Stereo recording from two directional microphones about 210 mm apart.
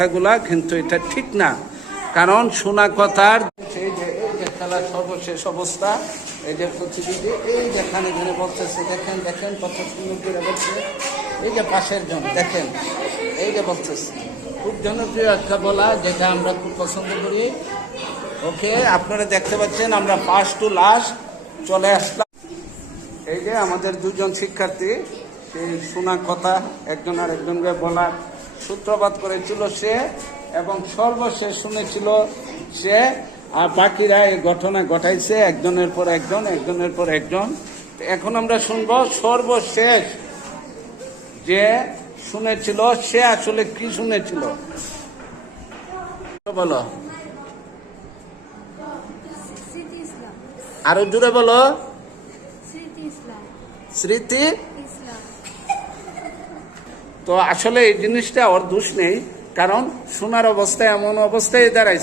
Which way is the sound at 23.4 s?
15° left (ahead or behind).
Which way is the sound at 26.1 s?
10° left (ahead or behind).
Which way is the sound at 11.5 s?
20° left (ahead or behind).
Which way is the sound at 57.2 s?
Centre (ahead or behind).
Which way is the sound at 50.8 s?
20° left (ahead or behind).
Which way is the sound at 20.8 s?
20° left (ahead or behind).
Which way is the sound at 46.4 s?
15° left (ahead or behind).